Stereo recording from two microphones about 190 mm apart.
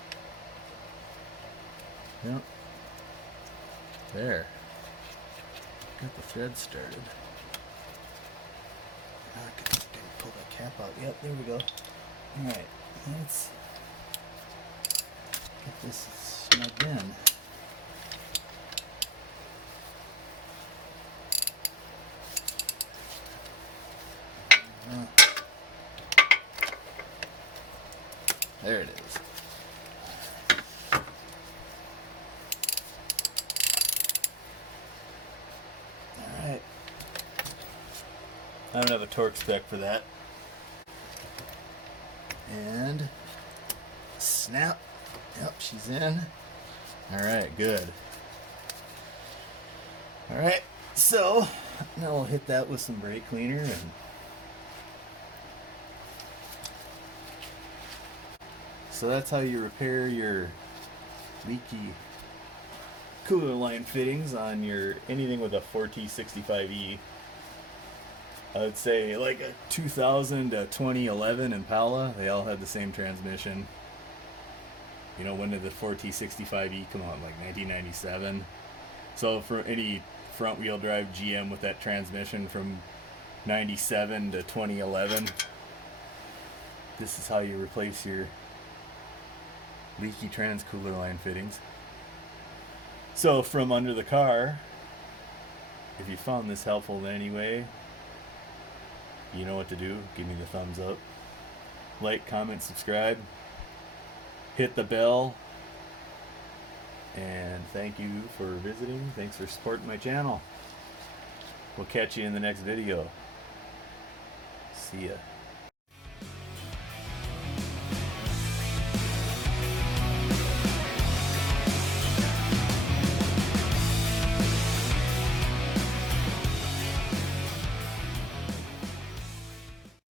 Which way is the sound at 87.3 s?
35° right (ahead or behind).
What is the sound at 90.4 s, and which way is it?
Speech, 35° right (ahead or behind).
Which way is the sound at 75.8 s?
35° right (ahead or behind).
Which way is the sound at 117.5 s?
Centre (ahead or behind).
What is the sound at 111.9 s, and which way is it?
Speech, 35° right (ahead or behind).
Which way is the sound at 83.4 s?
30° right (ahead or behind).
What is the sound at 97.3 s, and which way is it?
Speech, 30° right (ahead or behind).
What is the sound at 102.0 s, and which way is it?
Speech, 30° right (ahead or behind).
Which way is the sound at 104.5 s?
30° right (ahead or behind).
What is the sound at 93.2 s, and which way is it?
Speech, 35° right (ahead or behind).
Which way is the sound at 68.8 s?
30° right (ahead or behind).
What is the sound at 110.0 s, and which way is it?
Speech, 35° right (ahead or behind).